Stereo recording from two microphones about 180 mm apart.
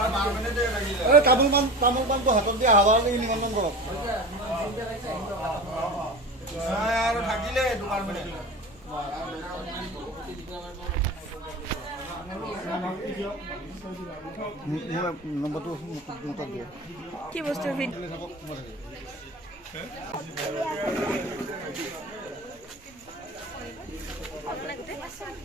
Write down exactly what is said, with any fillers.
তামোল পাণ তামোল পাণটো হাতত দিয়া হাৱাৰ লাগি নিমন্ত্ৰণ কৰক আৰু থাকিলে তোমাৰ মানে নম্বৰটো মোক দিয়া কি বস্তু ভিডিও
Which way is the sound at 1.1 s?
60° right (ahead or behind).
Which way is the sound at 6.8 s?
Centre (ahead or behind).